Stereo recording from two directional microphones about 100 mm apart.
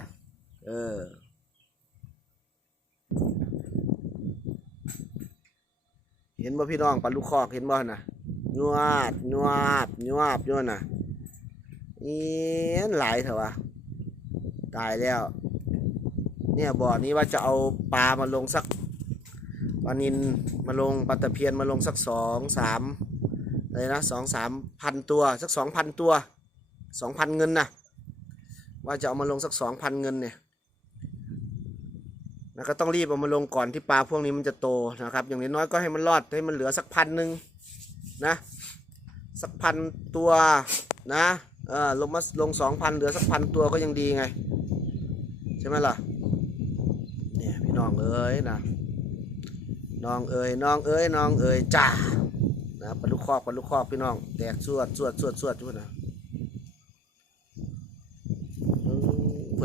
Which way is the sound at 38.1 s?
10° left (ahead or behind).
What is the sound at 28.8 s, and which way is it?
A man's voice, 10° left (ahead or behind).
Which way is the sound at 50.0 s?
20° left (ahead or behind).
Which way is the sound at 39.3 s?
10° left (ahead or behind).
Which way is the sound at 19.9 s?
15° left (ahead or behind).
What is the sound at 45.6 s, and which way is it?
Speech, 20° left (ahead or behind).